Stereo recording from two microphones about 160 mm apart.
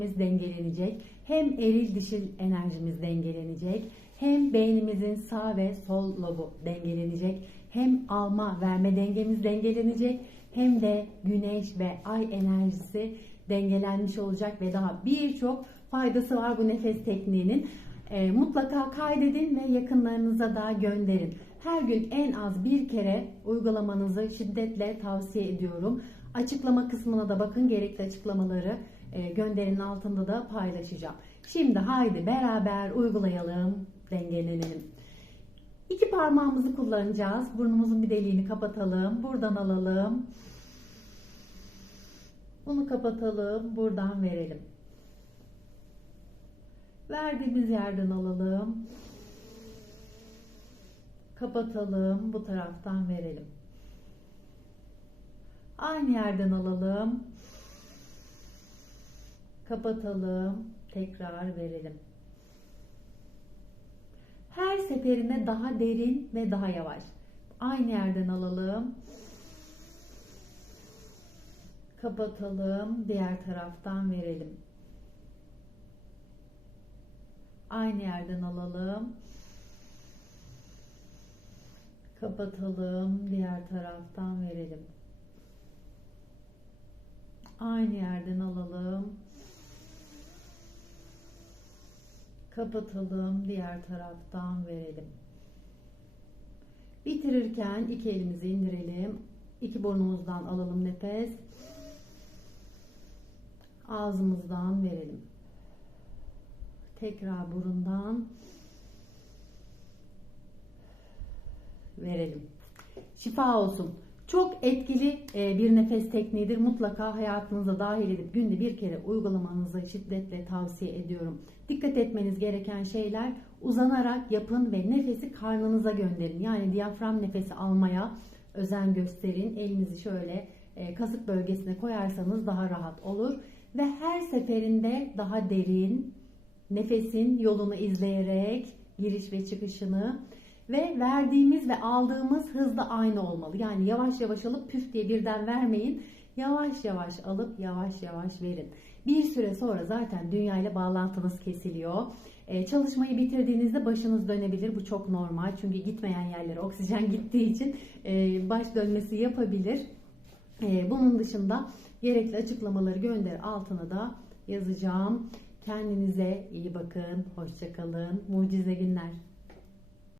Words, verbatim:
dengelenecek. Hem eril dişil enerjimiz dengelenecek. Hem beynimizin sağ ve sol lobu dengelenecek. Hem alma verme dengemiz dengelenecek. Hem de güneş ve ay enerjisi dengelenmiş olacak ve daha birçok faydası var bu nefes tekniğinin. E, mutlaka kaydedin ve yakınlarınıza da gönderin. Her gün en az bir kere uygulamanızı şiddetle tavsiye ediyorum. Açıklama kısmına da bakın, gerekli açıklamaları e, gönderinin altında da paylaşacağım. Şimdi haydi beraber uygulayalım, dengelenelim. İki parmağımızı kullanacağız. Burnumuzun bir deliğini kapatalım. Buradan alalım. Bunu kapatalım. Buradan verelim. Verdiğimiz yerden alalım. Kapatalım. Bu taraftan verelim. Aynı yerden alalım. Kapatalım. Tekrar verelim. Her seferinde daha derin ve daha yavaş. Aynı yerden alalım. Kapatalım. Diğer taraftan verelim. Aynı yerden alalım. Kapatalım. Diğer taraftan verelim. Aynı yerden alalım. Kapatalım. Diğer taraftan verelim. Bitirirken iki elimizi indirelim. İki burnumuzdan alalım nefes. Ağzımızdan verelim. Tekrar burundan verelim. Şifa olsun. Çok etkili bir nefes tekniğidir. Mutlaka hayatınıza dahil edip günde bir kere uygulamanızı şiddetle tavsiye ediyorum. Dikkat etmeniz gereken şeyler: uzanarak yapın ve nefesi karnınıza gönderin. Yani diyafram nefesi almaya özen gösterin. Elinizi şöyle kasık bölgesine koyarsanız daha rahat olur. Ve her seferinde daha derin, nefesin yolunu izleyerek giriş ve çıkışını ve verdiğimiz ve aldığımız hız da aynı olmalı. Yani yavaş yavaş alıp püf diye birden vermeyin. Yavaş yavaş alıp yavaş yavaş verin. Bir süre sonra zaten dünya ile bağlantınız kesiliyor. Ee, çalışmayı bitirdiğinizde başınız dönebilir. Bu çok normal. Çünkü gitmeyen yerlere oksijen gittiği için e, baş dönmesi yapabilir. E, bunun dışında gerekli açıklamaları gönder, altına da yazacağım. Kendinize iyi bakın. Hoşça kalın. Mucize günler.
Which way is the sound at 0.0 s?
15° left (ahead or behind).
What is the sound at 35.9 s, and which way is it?
A woman's voice, 15° left (ahead or behind).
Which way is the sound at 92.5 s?
15° left (ahead or behind).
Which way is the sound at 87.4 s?
15° left (ahead or behind).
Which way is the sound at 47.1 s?
15° left (ahead or behind).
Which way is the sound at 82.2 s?
15° left (ahead or behind).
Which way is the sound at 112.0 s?
15° left (ahead or behind).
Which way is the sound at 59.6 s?
15° left (ahead or behind).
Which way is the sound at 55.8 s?
15° left (ahead or behind).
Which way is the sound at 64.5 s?
15° left (ahead or behind).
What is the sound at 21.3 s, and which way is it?
A woman's voice, 15° left (ahead or behind).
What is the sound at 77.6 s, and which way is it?
A woman's voice, 10° left (ahead or behind).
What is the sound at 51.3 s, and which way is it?
A woman's voice, 15° left (ahead or behind).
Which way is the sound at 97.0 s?
15° left (ahead or behind).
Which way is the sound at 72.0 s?
15° left (ahead or behind).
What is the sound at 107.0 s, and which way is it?
A woman's voice, 15° left (ahead or behind).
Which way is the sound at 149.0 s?
15° left (ahead or behind).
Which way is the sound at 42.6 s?
15° left (ahead or behind).